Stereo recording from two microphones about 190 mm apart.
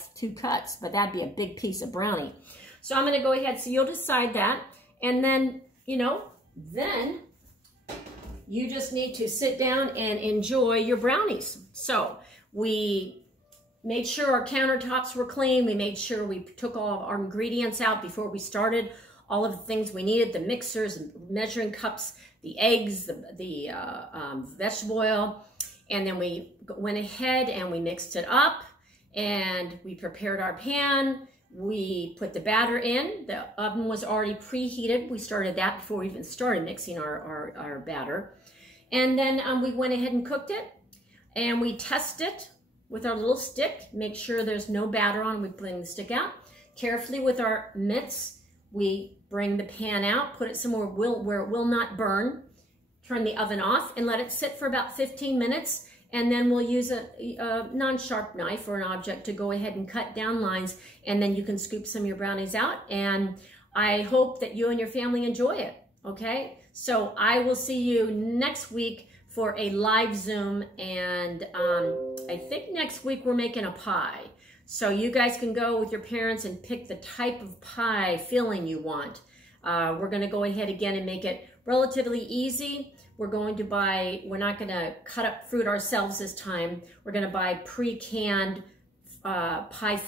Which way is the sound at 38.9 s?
Centre (ahead or behind).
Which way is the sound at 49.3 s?
5° left (ahead or behind).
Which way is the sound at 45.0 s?
10° left (ahead or behind).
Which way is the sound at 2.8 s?
5° left (ahead or behind).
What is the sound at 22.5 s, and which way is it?
A woman's voice, 5° left (ahead or behind).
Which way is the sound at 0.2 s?
20° left (ahead or behind).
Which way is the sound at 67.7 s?
5° left (ahead or behind).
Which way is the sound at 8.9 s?
15° right (ahead or behind).